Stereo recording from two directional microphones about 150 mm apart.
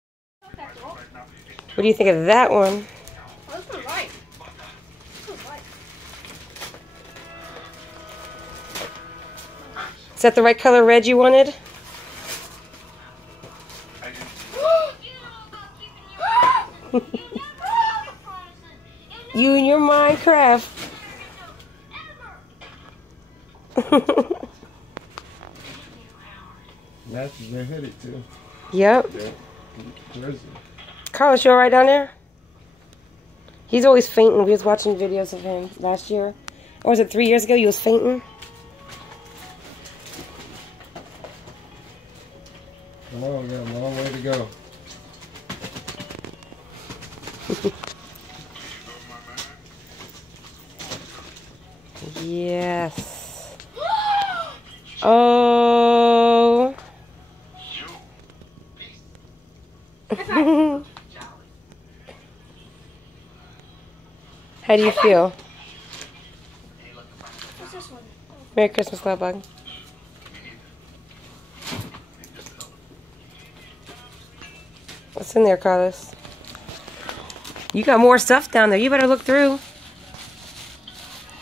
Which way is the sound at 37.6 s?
25° left (ahead or behind).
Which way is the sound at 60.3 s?
Centre (ahead or behind).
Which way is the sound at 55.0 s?
5° right (ahead or behind).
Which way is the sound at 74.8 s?
Centre (ahead or behind).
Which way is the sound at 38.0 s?
10° left (ahead or behind).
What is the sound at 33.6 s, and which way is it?
Speech, 10° left (ahead or behind).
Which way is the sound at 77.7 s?
Centre (ahead or behind).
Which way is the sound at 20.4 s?
35° left (ahead or behind).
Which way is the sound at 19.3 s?
25° left (ahead or behind).